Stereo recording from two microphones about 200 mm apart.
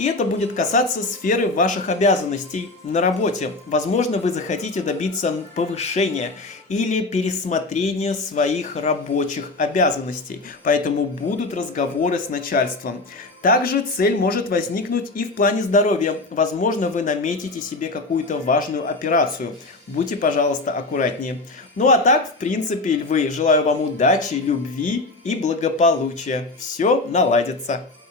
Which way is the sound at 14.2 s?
45° left (ahead or behind).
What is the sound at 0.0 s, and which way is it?
Speech, 40° left (ahead or behind).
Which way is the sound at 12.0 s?
45° left (ahead or behind).